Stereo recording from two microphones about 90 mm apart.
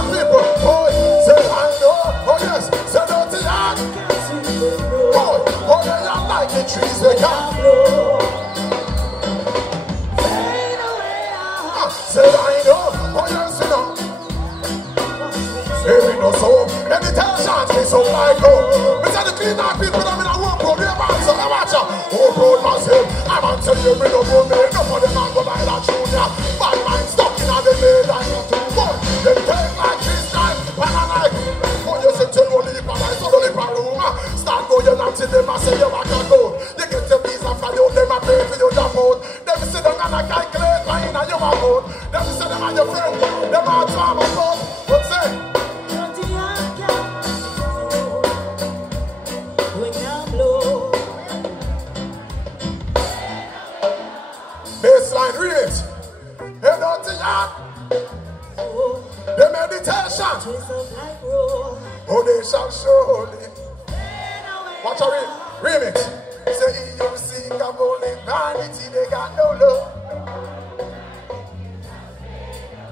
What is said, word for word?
People, oh, say I know, oh yes, say no to that. Oh, oh, they are like the trees, they can't blow. Say I know, oh yes, you know. Say we know so, let me tell chance me so like oh. Me tell the clean out people that me not work bro, they man so they watch out. Oh bro, man say, I'm on tell you me no go me, no for the man go buy that junior. Bad mind stuck in the bed and not too good. Them take like this time, and I like oh you say tell you leave and I so don't leave a room. Start going and till them I say you back and go. You get your visa from you, them I pay for you jump out. Them sit down and I calculate mine and you are out. Them say them are your friend, them are time of God. But say baseline rate. Head out to yard. The meditation. Oh, they shall surely. Watch a re remix. Say you seek of only vanity, they got no love.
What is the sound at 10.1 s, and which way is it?
Music, 15° left (ahead or behind).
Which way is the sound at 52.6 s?
15° left (ahead or behind).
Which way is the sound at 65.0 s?
15° left (ahead or behind).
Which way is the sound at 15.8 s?
15° left (ahead or behind).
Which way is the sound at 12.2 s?
10° left (ahead or behind).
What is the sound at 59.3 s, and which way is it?
Speech, 15° left (ahead or behind).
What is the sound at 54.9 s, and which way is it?
Music, 15° left (ahead or behind).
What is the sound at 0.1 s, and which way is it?
Music, 10° left (ahead or behind).